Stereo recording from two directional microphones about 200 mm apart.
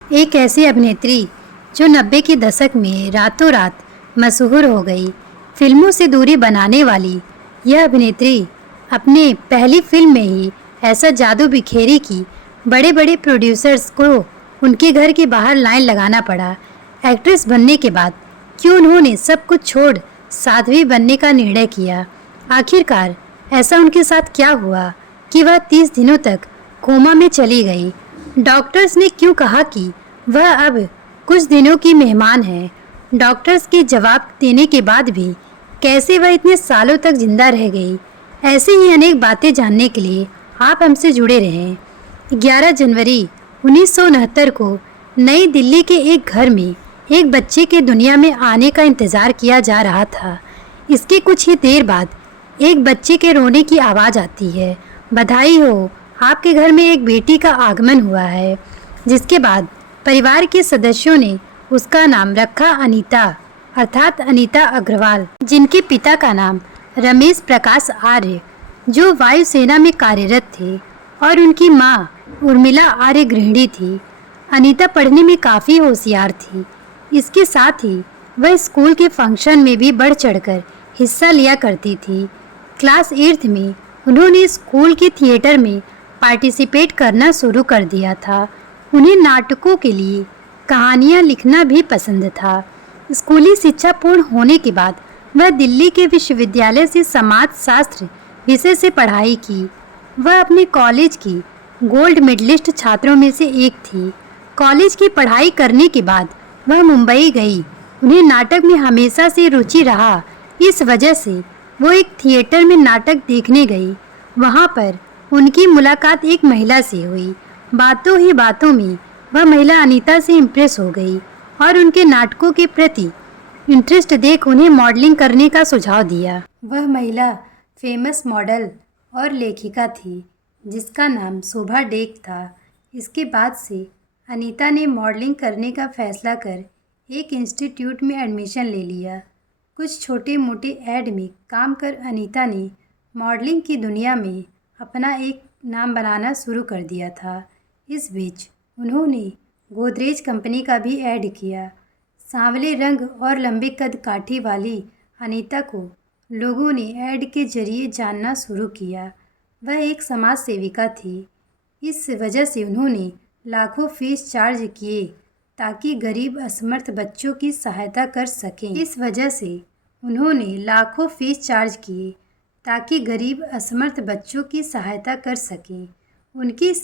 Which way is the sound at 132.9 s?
45° right (ahead or behind).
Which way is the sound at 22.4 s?
55° right (ahead or behind).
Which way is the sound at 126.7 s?
40° right (ahead or behind).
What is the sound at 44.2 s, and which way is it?
A woman's voice, 55° right (ahead or behind).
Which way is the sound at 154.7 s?
40° right (ahead or behind).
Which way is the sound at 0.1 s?
55° right (ahead or behind).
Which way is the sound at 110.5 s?
60° right (ahead or behind).